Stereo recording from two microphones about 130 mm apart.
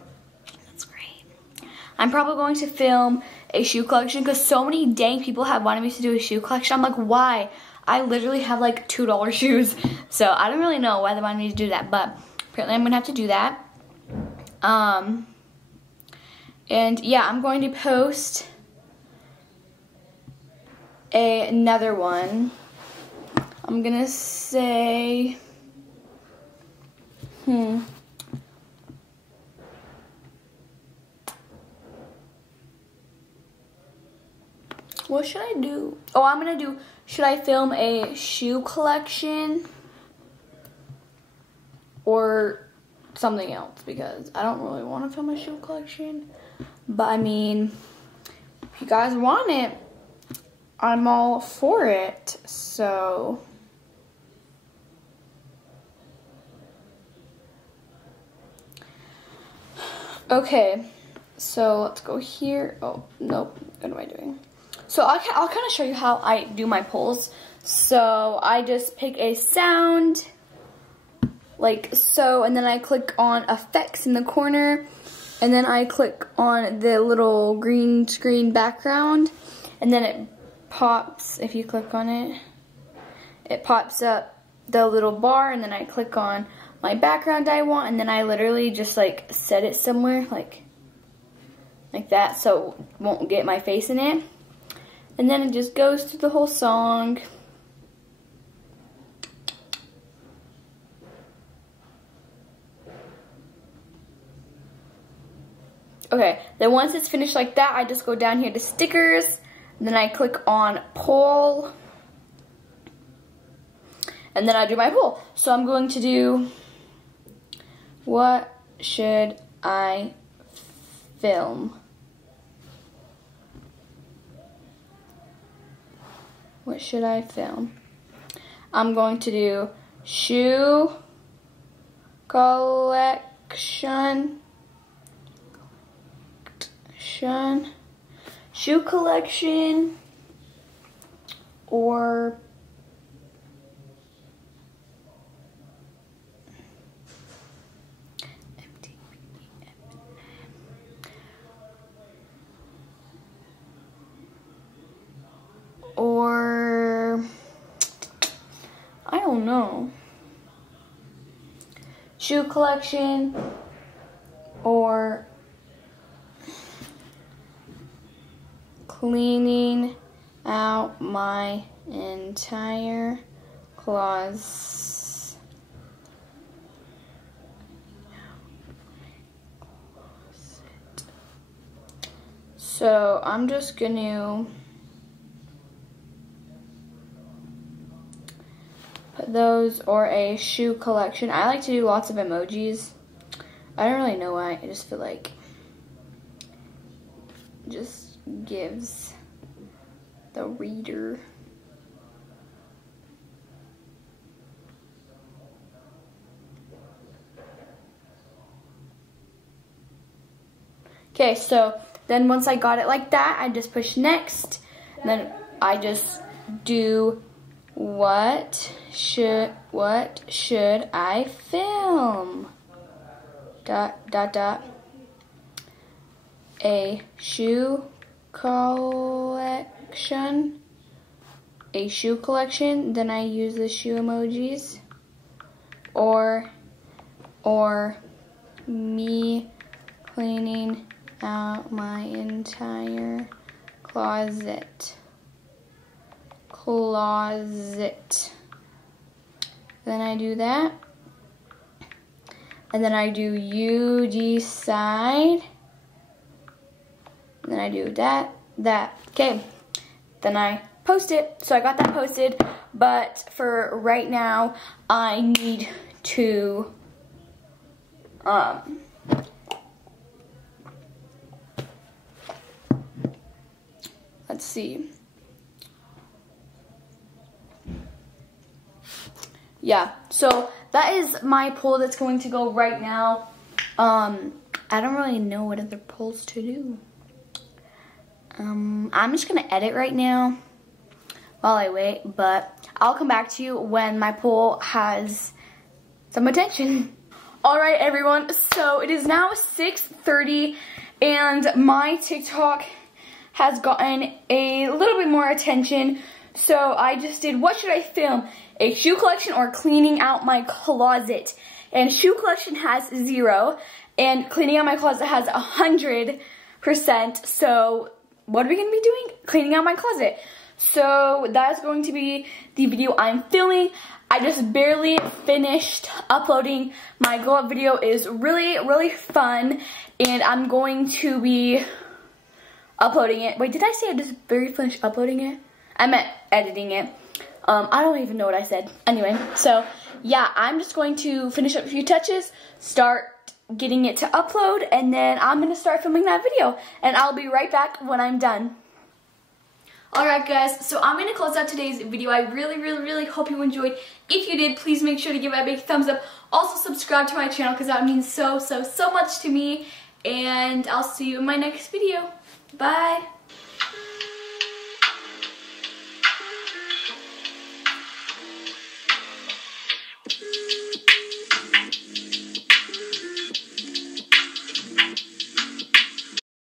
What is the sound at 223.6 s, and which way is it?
A woman's voice, 5° right (ahead or behind).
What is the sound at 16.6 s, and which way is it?
A woman's voice, centre (ahead or behind).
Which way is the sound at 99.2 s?
10° right (ahead or behind).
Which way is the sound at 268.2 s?
Centre (ahead or behind).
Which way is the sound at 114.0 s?
15° right (ahead or behind).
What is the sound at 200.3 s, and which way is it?
Speech, 5° right (ahead or behind).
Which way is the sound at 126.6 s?
5° right (ahead or behind).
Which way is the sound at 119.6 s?
5° right (ahead or behind).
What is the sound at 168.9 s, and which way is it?
Speech, 5° right (ahead or behind).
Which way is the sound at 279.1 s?
Centre (ahead or behind).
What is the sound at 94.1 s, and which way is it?
Speech, 15° right (ahead or behind).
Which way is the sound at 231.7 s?
5° right (ahead or behind).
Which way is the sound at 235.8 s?
5° right (ahead or behind).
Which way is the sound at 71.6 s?
15° right (ahead or behind).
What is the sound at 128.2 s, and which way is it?
Speech, 5° right (ahead or behind).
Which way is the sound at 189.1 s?
5° right (ahead or behind).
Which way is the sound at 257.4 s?
5° right (ahead or behind).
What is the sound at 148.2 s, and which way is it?
Whispering, centre (ahead or behind).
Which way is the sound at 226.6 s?
5° right (ahead or behind).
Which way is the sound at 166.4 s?
Centre (ahead or behind).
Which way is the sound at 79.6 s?
15° right (ahead or behind).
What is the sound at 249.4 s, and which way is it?
Speech, 5° right (ahead or behind).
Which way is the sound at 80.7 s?
15° right (ahead or behind).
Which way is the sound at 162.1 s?
Centre (ahead or behind).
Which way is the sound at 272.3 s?
Centre (ahead or behind).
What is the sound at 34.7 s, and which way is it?
Speech, 5° left (ahead or behind).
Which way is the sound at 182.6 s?
5° right (ahead or behind).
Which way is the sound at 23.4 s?
20° left (ahead or behind).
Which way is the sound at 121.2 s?
5° right (ahead or behind).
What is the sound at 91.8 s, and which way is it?
Speech, 15° right (ahead or behind).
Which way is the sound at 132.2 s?
5° right (ahead or behind).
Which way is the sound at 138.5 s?
5° right (ahead or behind).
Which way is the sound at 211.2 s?
5° right (ahead or behind).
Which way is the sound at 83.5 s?
15° right (ahead or behind).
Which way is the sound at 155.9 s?
5° right (ahead or behind).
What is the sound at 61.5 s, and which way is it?
A woman's voice, centre (ahead or behind).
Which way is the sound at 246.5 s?
5° right (ahead or behind).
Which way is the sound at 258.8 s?
5° right (ahead or behind).